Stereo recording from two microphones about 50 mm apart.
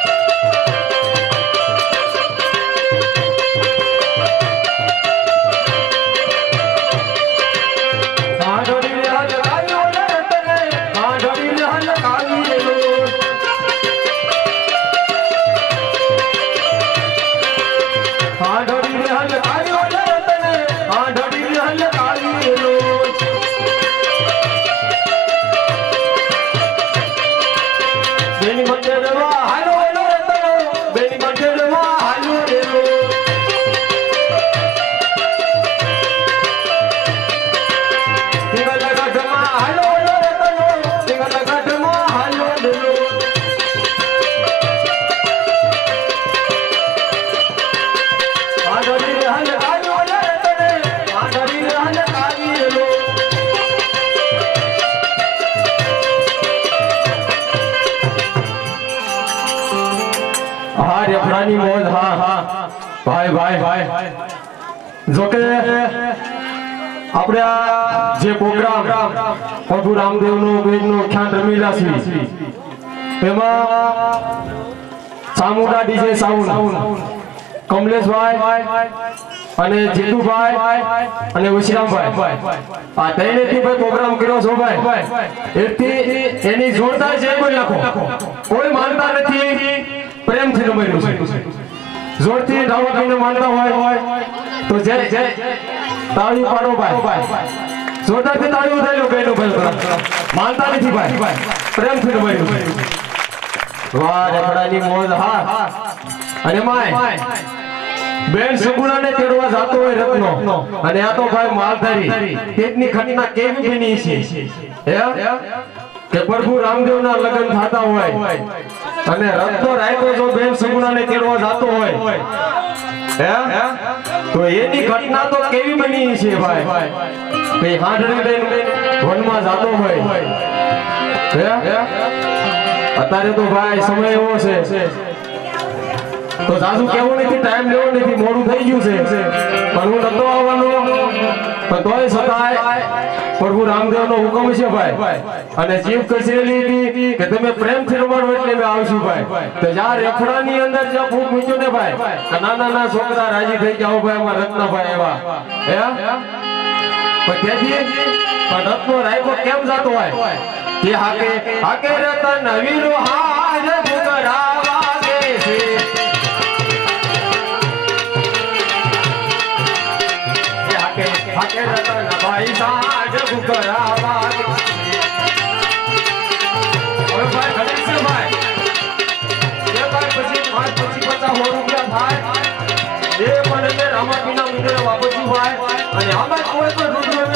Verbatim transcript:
मौज हाँ हाँ भाई भाई भाई जो के अपने जे प्रोग्राम प्रभु रामदेव नो वेद नो ख्याल रमीला सी एमा सामुदा डीजे साउंड कमलेश भाई अने जीतू भाई अने वशिराम भाई आ तैने थी भाई प्रोग्राम कर्यो छो भाई एथी एनी जोरदार जय बोल नाखो कोई मानता नहीं प्रेम थी नमर्यो छे जोर थी रावण ने मानता होय तो जय जय ताली पाडो भाई जोरदार थी ताली उठाई लो बेनो भाई मानता नहीं भाई प्रेम थी नमर्यो छे वाह रखडानी मौज हां अने माय बेन सुगुणा ने तेड़वा जातो होय रत्नो अने आ तो भाई मालधारी तेतनी घटना केवी बनी छे हे के प्रभु रामदेव ना लगन थाता होय अने रत्नो रायतो जो बेन सुगुणा ने तेड़वा जातो होय हे तो एनी घटना तो केवी बनी छे भाई के हाडड़ी लઈને વનમાં જાતો હોય હે અત્યારે તો ભાઈ સમય એવો છે तो जाजू केवो नहीं टाइम लेवो नहीं मोडू થઈ ગયું છે પણ હું નતો આવવાનો પણ તોય સતાય પ્રભુ રામદેવ નો હુકમ છે ભાઈ અને જીવ કસરેલી હતી કે તમે પ્રેમ થી રમાડો એટલે મે આવશું ભાઈ તો યાર રખડાની અંદર જે ફૂક મૂક્યો ને ભાઈ નાના નાના છોકરા રાજી થઈ જાવ ભાઈ અમાર રત્નાભાઈ એવા હે પણ તેથી પણ રત્નો રાયકો કેમ જાતો હોય કે હાકે હાકે રતન વીરો હાર ભુગરાવા દે છે हाके रतन भाई साज बुकरावा ओए भाई खड़ी से भाई ये भाई પછી પાંચ પછી પચાસ રૂપિયા થાય એ પણ એને રામા પીના મંદિરે વાપસી ભાઈ અને આમાં કોઈ પણ રૂપિયા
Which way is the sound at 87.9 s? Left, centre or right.
Centre.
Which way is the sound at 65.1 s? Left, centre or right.
Centre.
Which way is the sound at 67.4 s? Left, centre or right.
Centre.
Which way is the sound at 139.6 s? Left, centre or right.
Centre.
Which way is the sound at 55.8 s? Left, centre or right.
Centre.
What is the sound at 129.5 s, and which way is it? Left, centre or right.
A man's voice, centre.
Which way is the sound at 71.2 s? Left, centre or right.
Centre.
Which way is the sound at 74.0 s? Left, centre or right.
Centre.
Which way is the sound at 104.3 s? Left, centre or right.
Centre.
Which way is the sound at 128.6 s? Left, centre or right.
Centre.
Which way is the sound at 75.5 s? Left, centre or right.
Right.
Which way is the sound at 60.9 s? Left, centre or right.
Right.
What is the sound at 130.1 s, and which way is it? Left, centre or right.
Tabla, centre.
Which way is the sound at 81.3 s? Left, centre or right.
Centre.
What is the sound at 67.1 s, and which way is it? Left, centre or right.
Music, centre.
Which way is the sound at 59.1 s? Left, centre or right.
Centre.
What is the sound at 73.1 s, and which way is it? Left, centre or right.
Music, centre.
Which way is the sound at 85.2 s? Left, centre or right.
Centre.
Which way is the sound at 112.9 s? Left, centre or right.
Centre.